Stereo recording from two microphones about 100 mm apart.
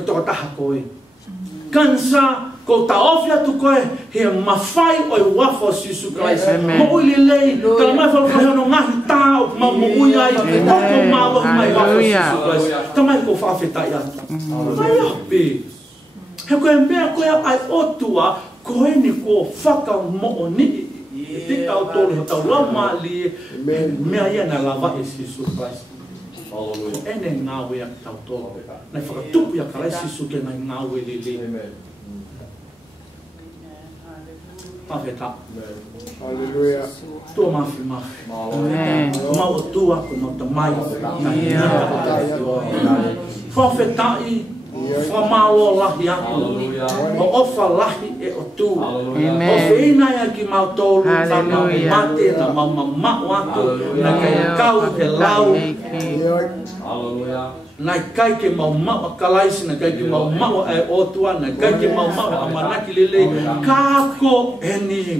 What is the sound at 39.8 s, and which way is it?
A man's voice, centre (ahead or behind).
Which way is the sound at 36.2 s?
45° left (ahead or behind).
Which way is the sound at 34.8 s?
Centre (ahead or behind).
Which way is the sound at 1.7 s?
Centre (ahead or behind).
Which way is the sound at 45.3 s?
5° right (ahead or behind).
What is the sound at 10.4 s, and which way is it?
A man's voice, 10° left (ahead or behind).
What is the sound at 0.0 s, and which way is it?
Speech, centre (ahead or behind).